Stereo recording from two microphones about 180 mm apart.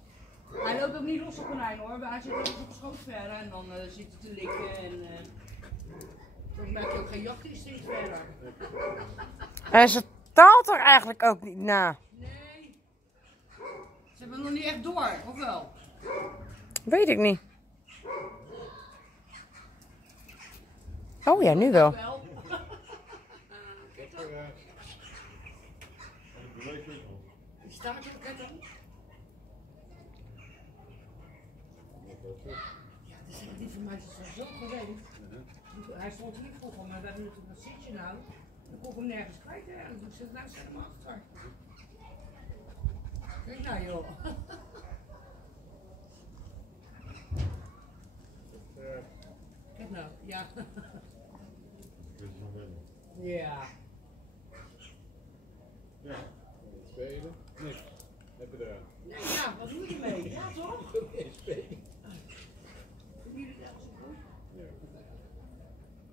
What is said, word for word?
Hij loopt ook niet los op konijn hoor, maar hij zit wel eens op schoot verder en dan uh, zit hij te likken en uh, dan merk je ook geen jachtinstinct verder. En ze taalt er eigenlijk ook niet na. Nee, ze hebben hem nog niet echt door, of wel? Weet ik niet. Oh ja, nu wel. wel. Die staat je ook dan? Ja, het is echt niet voor mij zo gewend. Hij stond hier vroeger, maar we hebben natuurlijk dat zitje nou. Dan kon ik hem nergens kwijt ergens, dus ik zit nou staan hem achter. Kijk nou joh. Kijk nou, ja. Ja. Ja, spelen? Niks. Heb je eraan? Nee, ja, wat doe je mee? Ja toch? Spelen. Doe je het echt zo goed? Ja.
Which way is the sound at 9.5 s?
10° left (ahead or behind).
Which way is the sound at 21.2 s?
20° left (ahead or behind).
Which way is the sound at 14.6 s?
Centre (ahead or behind).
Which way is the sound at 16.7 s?
10° left (ahead or behind).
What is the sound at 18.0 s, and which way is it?
Dog, 30° left (ahead or behind).